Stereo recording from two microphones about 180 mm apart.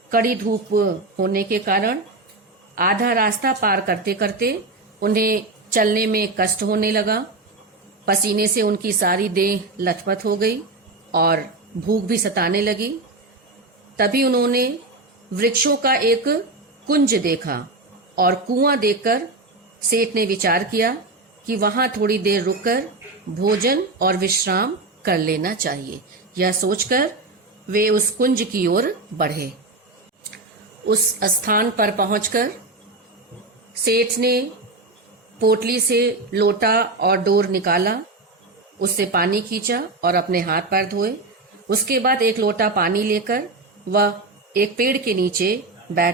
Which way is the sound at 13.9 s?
55° right (ahead or behind).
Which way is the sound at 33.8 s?
60° right (ahead or behind).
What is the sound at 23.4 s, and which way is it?
Speech, 55° right (ahead or behind).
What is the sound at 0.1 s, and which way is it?
A woman's voice, 55° right (ahead or behind).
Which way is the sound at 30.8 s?
60° right (ahead or behind).